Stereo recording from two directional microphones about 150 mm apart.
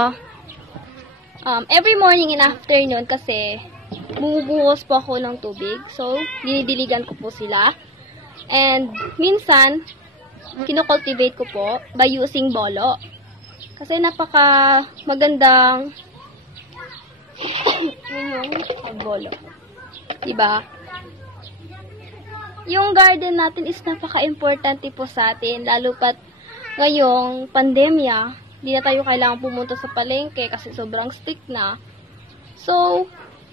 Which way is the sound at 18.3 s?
35° right (ahead or behind).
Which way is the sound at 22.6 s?
20° right (ahead or behind).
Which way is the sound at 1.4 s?
20° right (ahead or behind).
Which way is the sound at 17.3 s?
40° right (ahead or behind).